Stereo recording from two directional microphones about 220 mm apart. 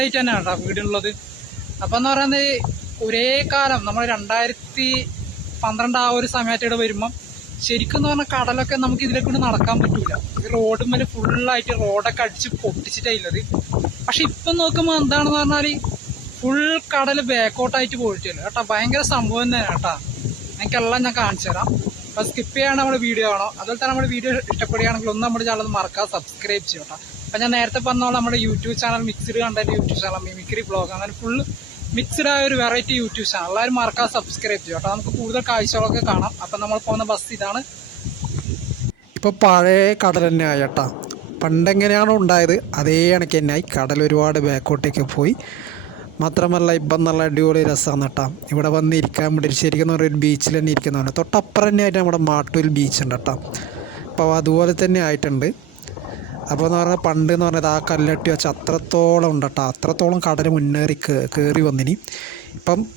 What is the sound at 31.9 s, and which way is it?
Speech, 5° left (ahead or behind).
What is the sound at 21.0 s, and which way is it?
Speech, centre (ahead or behind).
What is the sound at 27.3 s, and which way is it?
Speech, 5° left (ahead or behind).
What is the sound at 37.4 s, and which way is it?
Speech, centre (ahead or behind).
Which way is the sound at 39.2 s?
45° left (ahead or behind).